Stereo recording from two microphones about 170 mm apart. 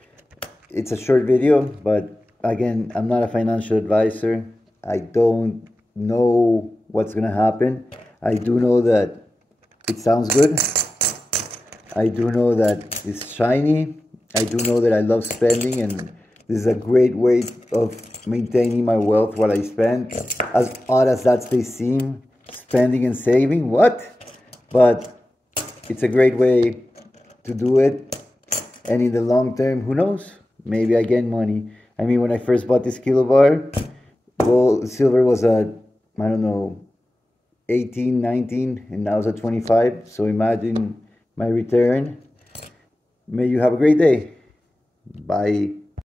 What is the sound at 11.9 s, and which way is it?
Speech, 10° left (ahead or behind).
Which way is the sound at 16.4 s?
15° left (ahead or behind).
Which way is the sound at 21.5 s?
Centre (ahead or behind).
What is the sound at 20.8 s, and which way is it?
Speech, 15° left (ahead or behind).